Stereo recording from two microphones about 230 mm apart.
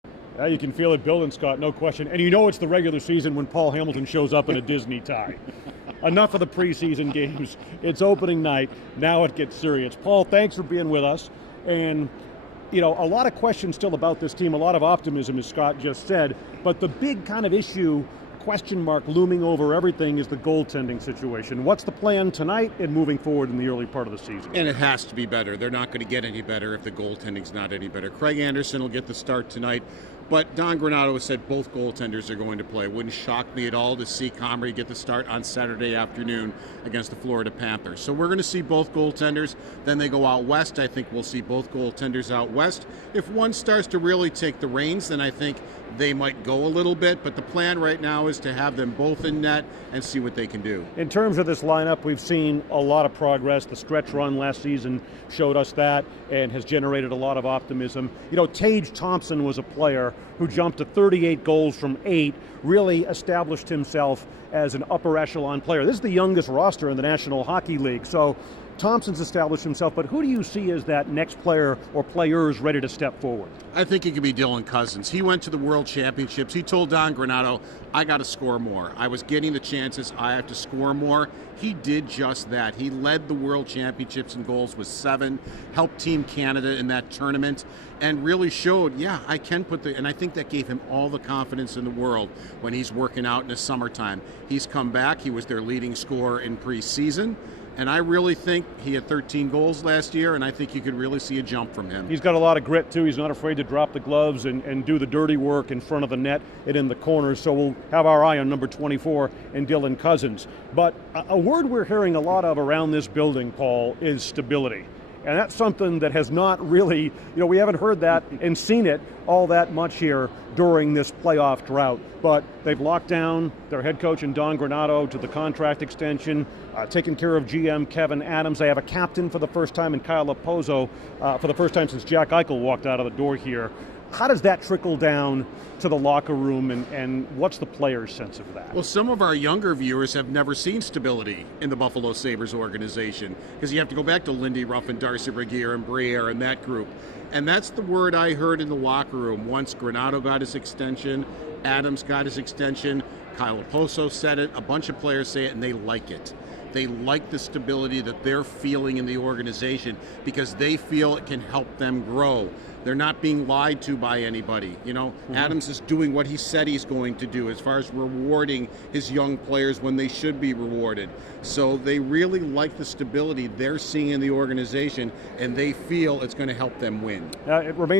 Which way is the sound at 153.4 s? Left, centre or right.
Right.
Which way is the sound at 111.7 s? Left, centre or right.
Centre.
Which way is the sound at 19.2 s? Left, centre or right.
Centre.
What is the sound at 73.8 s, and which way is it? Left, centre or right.
Speech, right.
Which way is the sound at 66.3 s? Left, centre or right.
Centre.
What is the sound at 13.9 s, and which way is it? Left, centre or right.
A man's voice, centre.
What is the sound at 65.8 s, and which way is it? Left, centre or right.
Speech, centre.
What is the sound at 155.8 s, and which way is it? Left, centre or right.
Speech, right.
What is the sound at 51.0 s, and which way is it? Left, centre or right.
Speech, centre.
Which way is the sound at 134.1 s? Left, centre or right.
Centre.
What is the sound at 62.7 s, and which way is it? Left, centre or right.
Speech, centre.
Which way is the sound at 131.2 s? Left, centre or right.
Left.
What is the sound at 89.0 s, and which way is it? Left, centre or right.
Speech, right.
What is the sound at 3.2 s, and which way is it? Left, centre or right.
Speech, centre.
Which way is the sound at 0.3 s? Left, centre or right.
Left.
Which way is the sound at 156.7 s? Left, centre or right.
Right.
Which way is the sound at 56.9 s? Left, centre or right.
Centre.